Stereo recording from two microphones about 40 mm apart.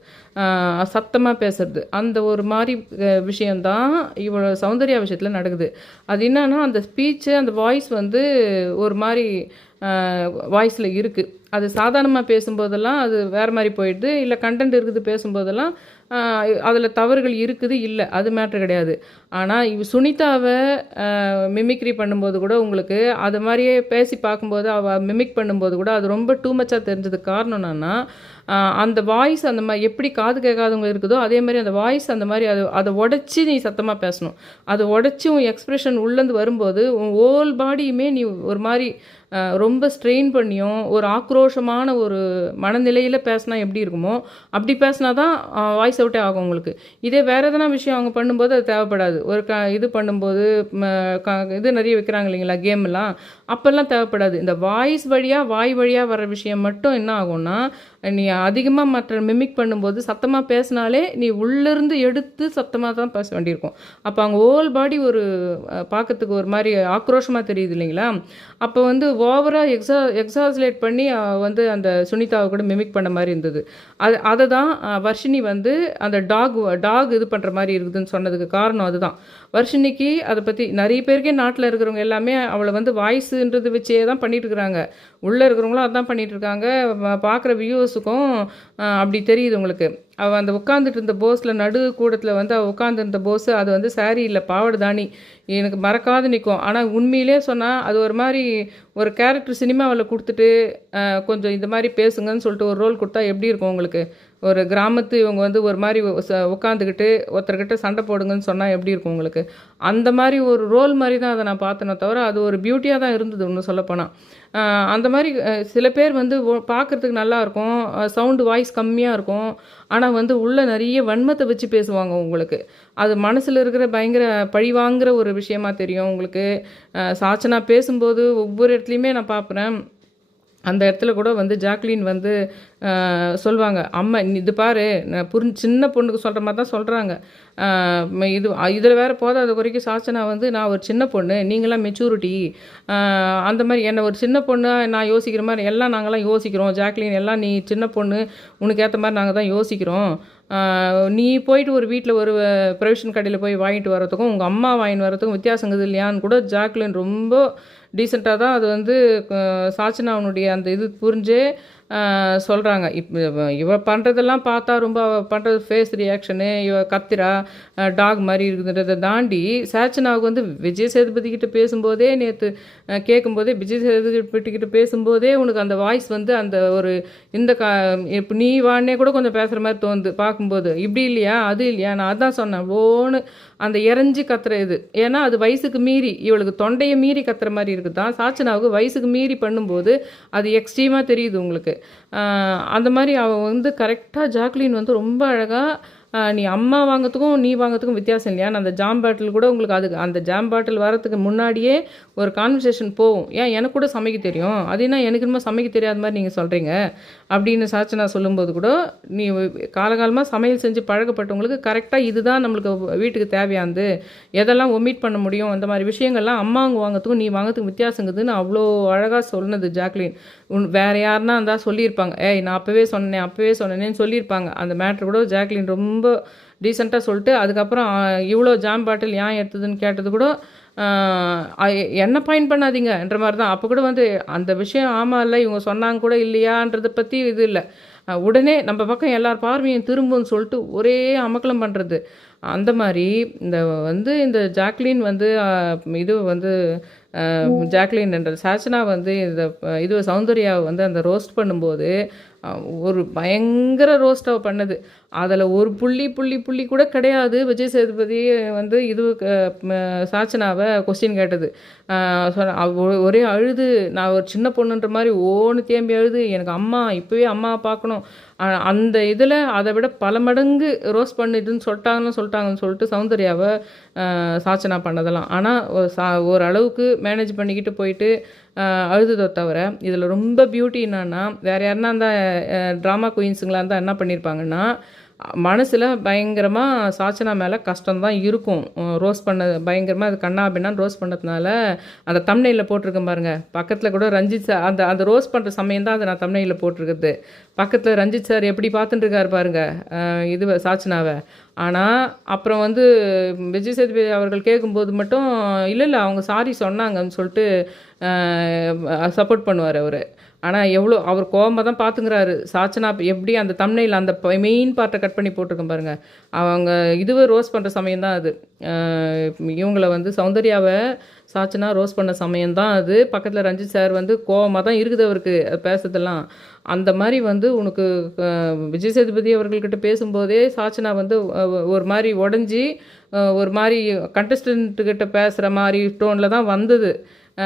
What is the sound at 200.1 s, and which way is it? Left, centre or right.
Speech, centre.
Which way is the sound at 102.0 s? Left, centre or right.
Centre.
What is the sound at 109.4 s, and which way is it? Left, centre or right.
Speech, centre.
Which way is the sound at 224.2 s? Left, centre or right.
Centre.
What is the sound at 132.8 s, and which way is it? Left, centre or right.
Speech, centre.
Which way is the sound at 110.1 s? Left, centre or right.
Centre.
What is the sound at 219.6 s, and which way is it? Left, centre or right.
Speech, centre.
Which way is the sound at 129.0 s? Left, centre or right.
Centre.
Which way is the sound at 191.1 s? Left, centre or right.
Centre.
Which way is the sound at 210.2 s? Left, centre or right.
Centre.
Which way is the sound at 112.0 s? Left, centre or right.
Centre.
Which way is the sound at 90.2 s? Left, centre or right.
Centre.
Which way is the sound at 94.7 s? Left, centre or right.
Centre.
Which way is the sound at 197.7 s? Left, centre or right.
Left.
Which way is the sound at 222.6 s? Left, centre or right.
Centre.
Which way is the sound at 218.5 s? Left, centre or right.
Left.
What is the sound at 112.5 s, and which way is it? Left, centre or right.
Speech, centre.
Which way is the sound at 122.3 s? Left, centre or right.
Centre.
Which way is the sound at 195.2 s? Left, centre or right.
Centre.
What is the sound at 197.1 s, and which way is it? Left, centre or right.
Speech, centre.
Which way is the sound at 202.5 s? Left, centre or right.
Centre.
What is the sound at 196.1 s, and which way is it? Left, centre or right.
Speech, centre.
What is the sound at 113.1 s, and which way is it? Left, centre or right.
Speech, right.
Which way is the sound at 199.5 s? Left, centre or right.
Centre.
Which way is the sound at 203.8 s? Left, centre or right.
Centre.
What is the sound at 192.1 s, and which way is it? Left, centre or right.
Speech, centre.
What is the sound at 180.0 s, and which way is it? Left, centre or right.
Speech, centre.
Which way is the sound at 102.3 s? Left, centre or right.
Centre.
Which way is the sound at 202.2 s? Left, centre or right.
Centre.